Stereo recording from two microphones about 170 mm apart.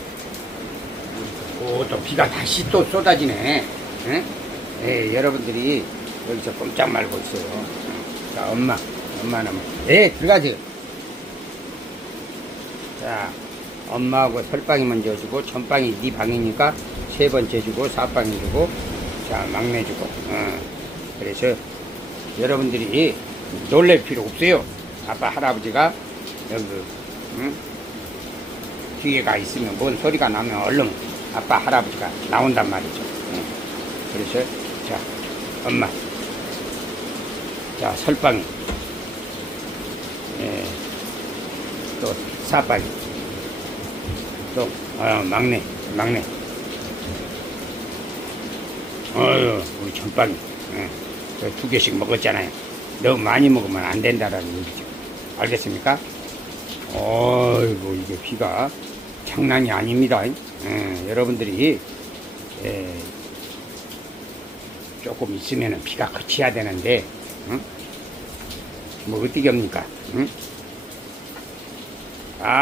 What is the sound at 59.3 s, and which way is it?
Speech, 10° right (ahead or behind).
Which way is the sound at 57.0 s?
5° right (ahead or behind).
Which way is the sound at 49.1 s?
10° right (ahead or behind).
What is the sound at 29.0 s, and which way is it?
Speech, 15° right (ahead or behind).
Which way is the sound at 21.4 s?
10° right (ahead or behind).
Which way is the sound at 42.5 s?
15° right (ahead or behind).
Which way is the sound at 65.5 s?
5° right (ahead or behind).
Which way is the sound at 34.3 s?
10° right (ahead or behind).